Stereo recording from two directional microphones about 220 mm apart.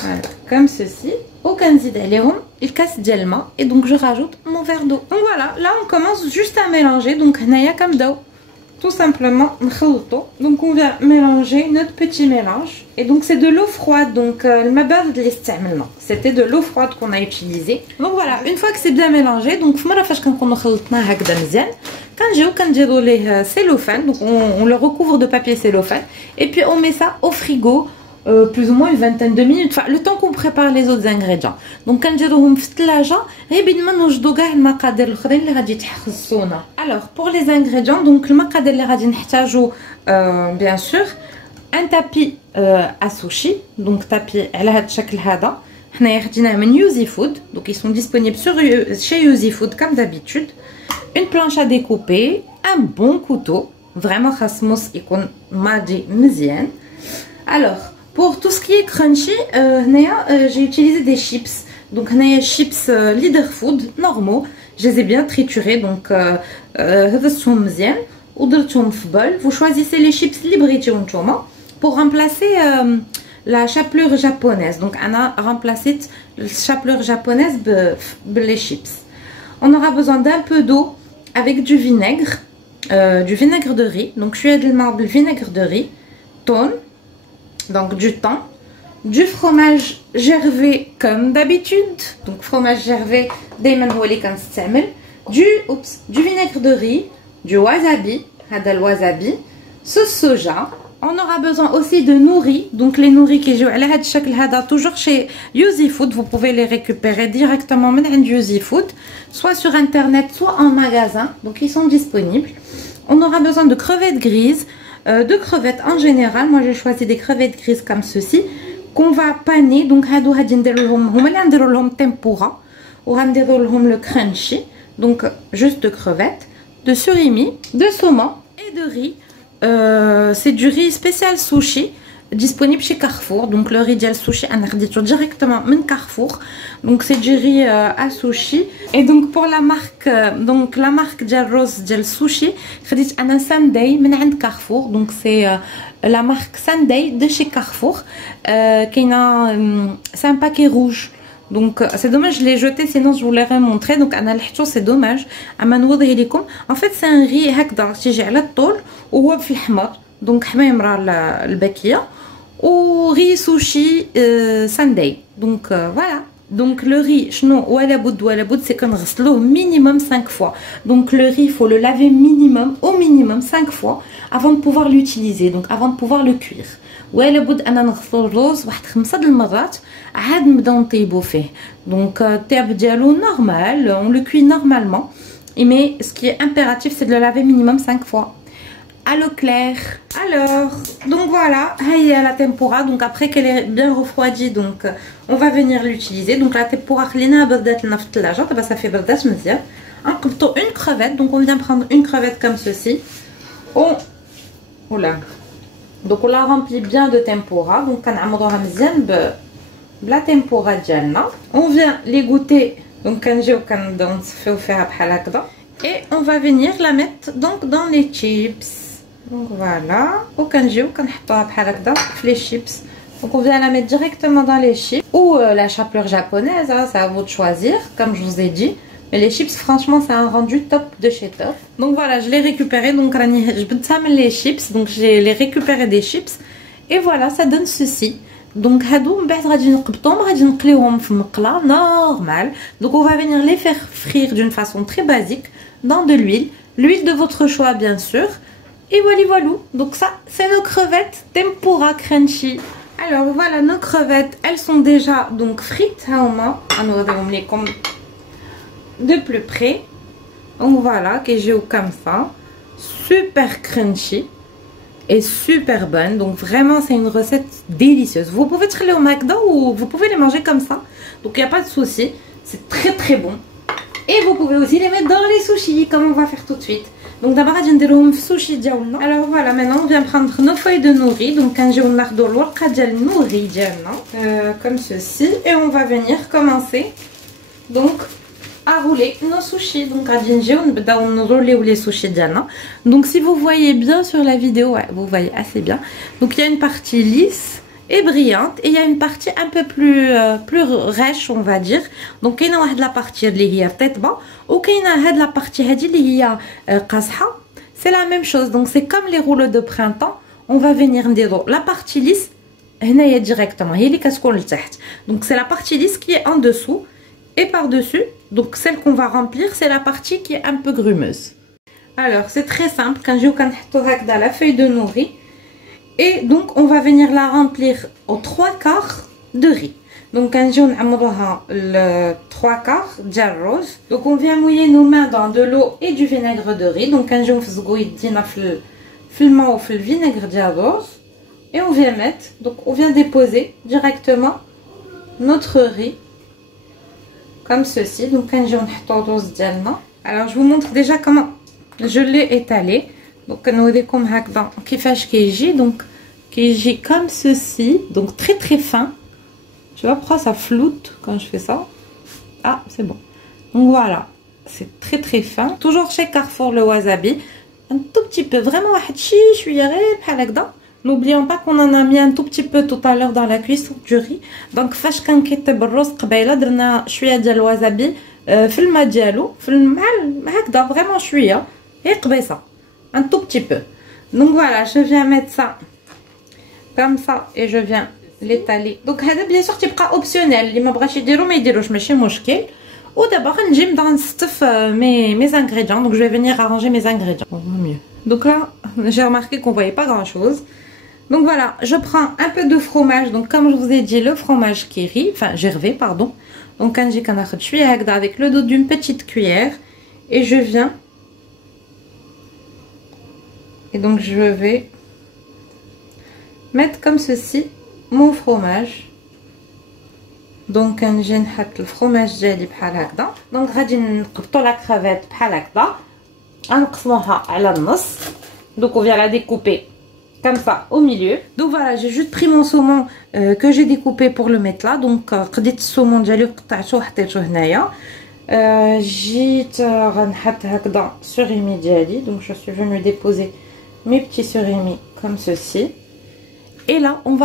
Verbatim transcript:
Voilà, comme ceci. وكنزيد الكاس ديال الماء et donc je rajoute mon verre d'eau. Donc voilà, là on commence juste à mélanger. Donc هنايا كنبداو tout simplement نخلطو. Donc on vient mélanger notre petit mélange et donc c'est de l'eau froide. Donc الماء بارد اللي استعملنا c'était de l'eau froide qu'on a utilisé. Donc voilà, une fois que c'est bien mélangé, donc في مره فاش كنكونوا خلطناه هكذا مزيان كنجيو كنديروا ليه cellophane. Donc on, on le recouvre de papier cellophane et puis on met ça au frigo. Euh, plus ou moins une vingtaine de minutes, enfin le temps qu'on prépare les autres ingrédients. Donc كنديروهم في الثلاجه غير بين ما نوجدوا كاع المقادير الاخرين اللي غادي تخصونا. Alors pour les ingrédients, donc المقادير اللي غادي نحتاجو euh, bien sûr un tapis euh, à sushi. Donc tapis على هذا الشكل هذا حنايا خديناه من Yuzi Food. Donc ils sont disponibles sur chez Yuzi Food comme d'habitude. Une planche à découper, un bon couteau, vraiment خاص يكون ماضي مزيان. Alors pour tout ce qui est crunchy, euh, euh, j'ai utilisé des chips. Donc, les chips euh, Leader Food normaux. Je les ai bien triturés. Donc, vous choisissez les chips Liberty pour remplacer euh, la chapelure japonaise. Donc, on a remplacé la chapelure japonaise par les chips. On aura besoin d'un peu d'eau avec du vinaigre, euh, du vinaigre de riz. Donc, je suis de le vinaigre de riz, thon. Donc du thon, du fromage gervais comme d'habitude. Donc fromage gervais, du, oups, du vinaigre de riz, du wasabi, hada wasabi, sauce soja. On aura besoin aussi de nourris. Donc les nourris qui jouent à la chaque hada toujours chez Yuzi Food. Vous pouvez les récupérer directement de Yuzi Food, soit sur internet, soit en magasin. Donc ils sont disponibles. On aura besoin de crevettes grises. Euh, de crevettes en général. Moi j'ai choisi des crevettes grises comme ceci qu'on va paner. Donc هادو غادي نديرو لهم هما اللي نديرو لهم tempura وغنديرو لهم le crunchy. Donc juste de crevettes, de surimi, de saumon et de riz. Euh, c'est du riz spécial sushi disponible chez Carrefour. Donc le riz ديال sushi انا خديته directement من Carrefour. Donc c'est du riz euh, à sushi. Et donc pour la marque euh, donc la marque ديال Rose ديال sushi خديت انا Sunday من عند Carrefour. Donc c'est euh, la marque Sunday de chez Carrefour. Euh, كاينه euh, c'est un paquet rouge. Donc c'est dommage, je l'ai jeté, sinon je vous l'aurais montré. Donc انا لحتو c'est dommage. اما نوضيه لكم. En fait c'est un riz هكذا تيجي على الطول وهو في الحمر. Donc حمايم راه الباكيه. Ou riz sushi euh, Sunday. Donc euh, voilà. Donc le riz, c'est qu'on غسلوه minimum cinq fois. Donc le riz, il faut le laver minimum, au minimum cinq fois avant de pouvoir l'utiliser. Donc avant de pouvoir le cuire. ولا بد أن نغسلو الرز واحد خمسة د المرات عاد نبداو نطيبو فيه. Donc الطياب ديالو normal, on le cuit normalement. Mais ce qui est impératif, c'est de le laver minimum cinq fois. À l'eau claire. Alors, donc voilà, il y a la tempura. Donc après qu'elle est bien refroidie, donc on va venir l'utiliser. Donc la tempura, ça fait une crevette. Donc on vient prendre une crevette comme ceci. On, voilà. Donc on la remplit bien de tempura. Donc la tempura ديالنا. On vient l'égoutter. Donc et on va venir la mettre donc dans les chips. Donc voilà, au kanji, on les chips. Donc on vient la mettre directement dans les chips ou euh, la chapelure japonaise, hein, c'est à vous de choisir, comme je vous ai dit. Mais les chips, franchement, c'est un rendu top de chez top. Donc voilà, je l'ai récupéré. Donc je peux les chips, donc j'ai les récupéré des chips et voilà, ça donne ceci. دونك هادو من بعد غادي نقبطهم غادي نقليوهم في مقله نورمال. دونك on va venir les faire frire d'une façon très basique dans de l'huile, l'huile de votre choix bien sûr. Et voilà voilà. Donc ça c'est nos crevettes tempura crunchy. Alors voilà nos crevettes, elles sont déjà donc frites. On va les comme de plus près. Donc voilà que j'ai comme ça, super crunchy et super bonne. Donc vraiment c'est une recette délicieuse. Vous pouvez les au McDo ou vous pouvez les manger comme ça. Donc il n'y a pas de souci, c'est très très bon. Et vous pouvez aussi les mettre dans les sushis comme on va faire tout de suite. Donc d'abord on va نديرهم في sushi ديالنا. Alors voilà, maintenant on vient prendre nos feuilles de nori. Donc كنجيو ناخذوا الورقه ديال النوري ديالنا comme ceci et on va venir commencer donc à rouler nos sushis. Donc غادي نجيو نبداو نروليو les sushis ديالنا. Donc si vous voyez bien sur la vidéo, ouais, vous voyez assez bien. Donc il y a une partie lisse et brillante et il y a une partie un peu plus euh, plus rêche on va dire. Donc il y a une partie اللي هي رطبه وكاينه هاد لا بارتي هادي اللي هي قاصحه. C'est la même chose. Donc c'est comme les rouleaux de printemps. On va venir نديرو la partie lisse هنايا directement هي اللي كتكون لتحت. Donc c'est la partie lisse qui est en dessous et par dessus. Donc celle qu'on va remplir c'est la partie qui est un peu grumeuse. Alors c'est très simple. كنجيو كنحطو هكذا la feuille de nori. Et donc on va venir la remplir aux trois quarts de riz. Donc كنجيو نعمروها le trois quarts ديال الرز. Donc on vient mouiller nos mains dans de l'eau et du vinaigre de riz. Donc كنجيو نفزقو يدينا في في الماء وفي الفينيغر ديال الرز. Et on vient mettre, donc on vient déposer directement notre riz comme ceci. Donc كنجيو نحطو الرز ديالنا. Alors je vous montre déjà comment je l'ai étalé. Donc كنوريكم هكذا كيفاش كيجي. Donc كيجي comme ceci, donc très très fin. Je sais pas pourquoi ça floute quand je fais ça. Ah c'est bon. Donc voilà, c'est très très fin. Toujours chez Carrefour le wasabi, un tout petit peu, vraiment واحد شي شويه غير بحال هكذا. N'oublions pas qu'on en a mis un tout petit peu tout à l'heure dans la cuisson du riz. Donc فاش كان كيطيب الرز قبيله درنا شويه ديال الوازابي في الماء ديالو في الماء هكذا فريمون شويه هي قبيصه un tout petit peu. Donc voilà, je viens mettre ça comme ça et je viens l'étaler. Donc هذا bien sûr تبقى optionnel. اللي ما بغاش يديرو ما يديروش ماشي مشكل. ودابا غنجي نبدا نستف mes mes ingrédients. Donc je vais venir arranger mes ingrédients. On voit mieux. Donc là, j'ai remarqué qu'on voyait pas grand chose. Donc voilà, je prends un peu de fromage. Donc comme je vous ai dit, le fromage Kiri, enfin Gervais pardon. Donc كنجي كناخذ شويه هكذا avec le dos d'une petite cuillère et je viens. Et donc je vais mettre comme ceci mon fromage. Donc نجي نحط الفرomage ديالي بحال هكذا. دونك غادي نقبطوا لا كرافيت بحال هكذا غنقسموها على النص. Donc on vient la découper comme ça au milieu. Donc voilà, j'ai juste pris mon saumon euh, que j'ai découpé pour le mettre là. Donc قديت السومون ديالي وقطعته وحطيته هنايا. euh, جيت غنحط هكذا سوريمي ديالي. Donc je suis venue déposer mes petits surimi comme ceci. Et là on va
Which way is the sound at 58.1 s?
50° left (ahead or behind).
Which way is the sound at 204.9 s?
45° left (ahead or behind).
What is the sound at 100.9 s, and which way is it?
A woman's voice, 55° left (ahead or behind).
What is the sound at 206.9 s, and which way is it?
Speech, 40° left (ahead or behind).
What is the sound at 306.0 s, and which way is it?
Speech, 45° left (ahead or behind).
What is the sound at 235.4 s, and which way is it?
A woman's voice, 45° left (ahead or behind).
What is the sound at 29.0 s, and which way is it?
Speech, 40° left (ahead or behind).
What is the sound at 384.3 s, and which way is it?
Speech, 50° left (ahead or behind).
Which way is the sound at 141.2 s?
55° left (ahead or behind).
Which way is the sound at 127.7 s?
35° left (ahead or behind).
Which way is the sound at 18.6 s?
45° left (ahead or behind).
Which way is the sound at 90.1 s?
50° left (ahead or behind).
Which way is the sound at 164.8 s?
45° left (ahead or behind).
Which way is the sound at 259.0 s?
55° left (ahead or behind).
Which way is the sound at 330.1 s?
45° left (ahead or behind).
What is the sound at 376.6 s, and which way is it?
A woman's voice, 35° left (ahead or behind).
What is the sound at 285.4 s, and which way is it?
A woman's voice, 55° left (ahead or behind).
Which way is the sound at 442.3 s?
30° left (ahead or behind).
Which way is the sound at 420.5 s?
50° left (ahead or behind).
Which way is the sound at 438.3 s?
45° left (ahead or behind).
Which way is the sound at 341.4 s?
50° left (ahead or behind).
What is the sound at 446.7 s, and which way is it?
A woman's voice, 50° left (ahead or behind).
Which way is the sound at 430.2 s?
30° left (ahead or behind).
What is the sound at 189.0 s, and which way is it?
Speech, 40° left (ahead or behind).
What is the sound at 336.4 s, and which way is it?
Speech, 50° left (ahead or behind).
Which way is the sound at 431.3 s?
50° left (ahead or behind).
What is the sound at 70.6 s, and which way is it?
Speech, 55° left (ahead or behind).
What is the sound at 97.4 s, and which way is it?
A woman's voice, 40° left (ahead or behind).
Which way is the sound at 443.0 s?
35° left (ahead or behind).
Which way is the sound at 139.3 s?
50° left (ahead or behind).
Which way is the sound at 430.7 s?
25° left (ahead or behind).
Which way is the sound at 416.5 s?
50° left (ahead or behind).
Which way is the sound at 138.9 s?
30° left (ahead or behind).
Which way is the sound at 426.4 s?
30° left (ahead or behind).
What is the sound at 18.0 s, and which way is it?
A woman's voice, 30° left (ahead or behind).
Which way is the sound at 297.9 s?
50° left (ahead or behind).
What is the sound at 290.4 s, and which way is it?
A woman's voice, 55° left (ahead or behind).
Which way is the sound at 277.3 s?
50° left (ahead or behind).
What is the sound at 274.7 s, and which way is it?
Speech, 45° left (ahead or behind).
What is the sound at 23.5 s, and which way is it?
Speech, 50° left (ahead or behind).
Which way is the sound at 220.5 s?
50° left (ahead or behind).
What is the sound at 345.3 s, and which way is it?
Speech, 45° left (ahead or behind).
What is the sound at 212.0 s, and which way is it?
Speech, 50° left (ahead or behind).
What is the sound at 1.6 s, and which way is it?
A woman's voice, 50° left (ahead or behind).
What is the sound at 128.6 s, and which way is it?
A woman's voice, 55° left (ahead or behind).